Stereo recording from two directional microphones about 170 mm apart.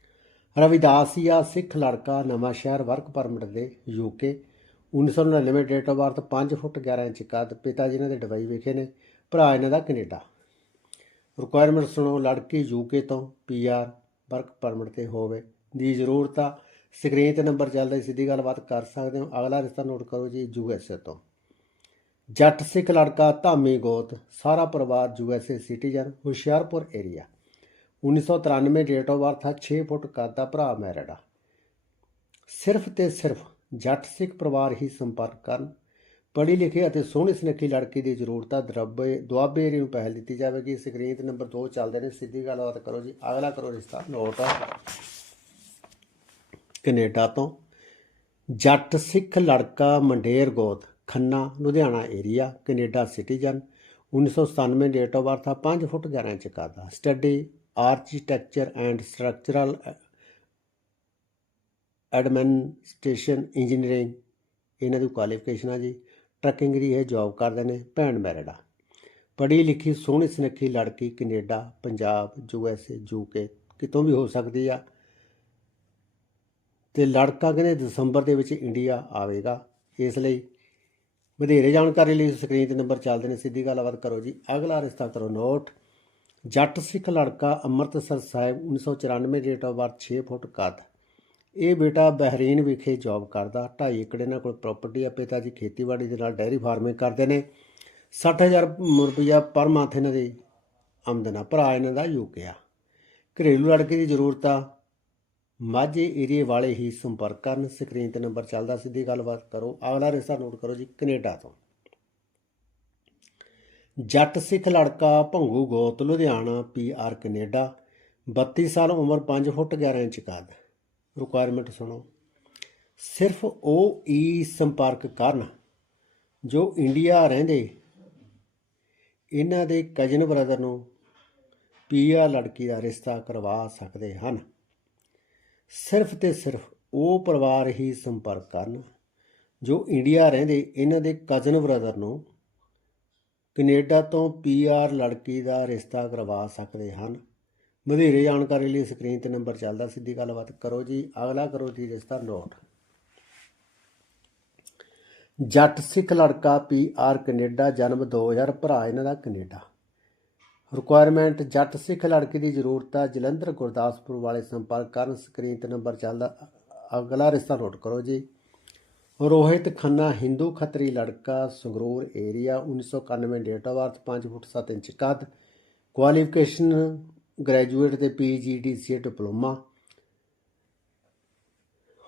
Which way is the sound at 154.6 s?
25° left (ahead or behind).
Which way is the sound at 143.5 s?
45° left (ahead or behind).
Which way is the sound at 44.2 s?
25° left (ahead or behind).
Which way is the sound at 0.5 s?
40° left (ahead or behind).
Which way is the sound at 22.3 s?
35° left (ahead or behind).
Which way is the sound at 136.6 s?
40° left (ahead or behind).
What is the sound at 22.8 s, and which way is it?
Speech, 40° left (ahead or behind).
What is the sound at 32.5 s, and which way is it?
Speech, 35° left (ahead or behind).